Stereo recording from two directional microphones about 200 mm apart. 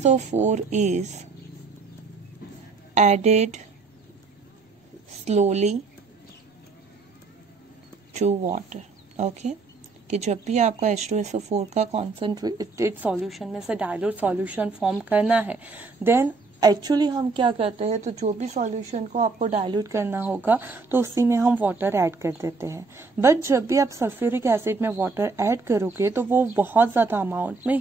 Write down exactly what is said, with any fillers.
So four is added slowly to water. Okay, कि जब भी आपका H two S O four का कॉन्सेंट्रेटेड सॉल्यूशन में से डाइल्यूट सॉल्यूशन फॉर्म करना है, देन एक्चुअली हम क्या करते हैं, तो जो भी सॉल्यूशन को आपको डाइल्यूट करना होगा तो उसी में हम वाटर ऐड कर देते हैं. बट जब भी आप सल्फ्यूरिक एसिड में वाटर ऐड करोगे तो वो बहुत ज़्यादा अमाउंट में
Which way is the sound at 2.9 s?
35° right (ahead or behind).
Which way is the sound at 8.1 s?
35° right (ahead or behind).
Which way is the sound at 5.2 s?
35° right (ahead or behind).